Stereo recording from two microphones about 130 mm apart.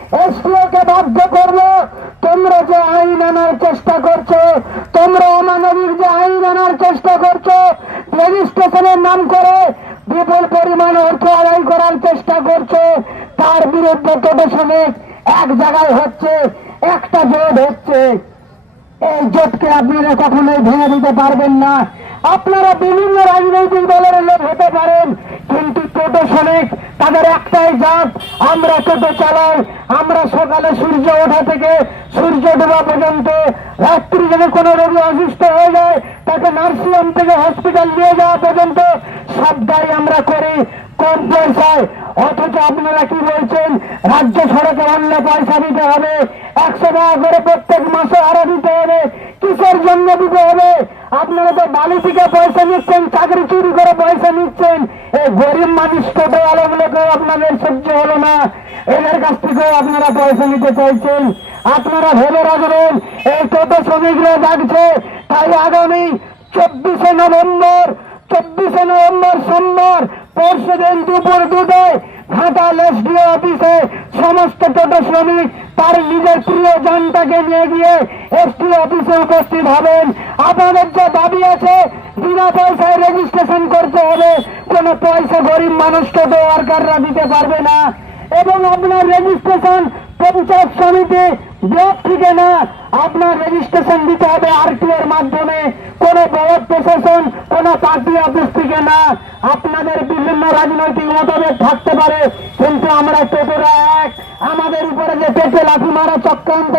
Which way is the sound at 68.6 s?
55° right (ahead or behind).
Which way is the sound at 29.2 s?
40° right (ahead or behind).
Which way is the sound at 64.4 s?
40° right (ahead or behind).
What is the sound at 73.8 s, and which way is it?
A man's voice, 50° right (ahead or behind).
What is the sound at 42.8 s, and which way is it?
A man's voice, 50° right (ahead or behind).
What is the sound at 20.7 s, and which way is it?
A man's voice, 35° right (ahead or behind).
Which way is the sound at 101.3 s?
35° right (ahead or behind).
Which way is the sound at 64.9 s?
45° right (ahead or behind).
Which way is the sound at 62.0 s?
45° right (ahead or behind).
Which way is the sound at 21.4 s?
40° right (ahead or behind).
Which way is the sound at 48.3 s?
55° right (ahead or behind).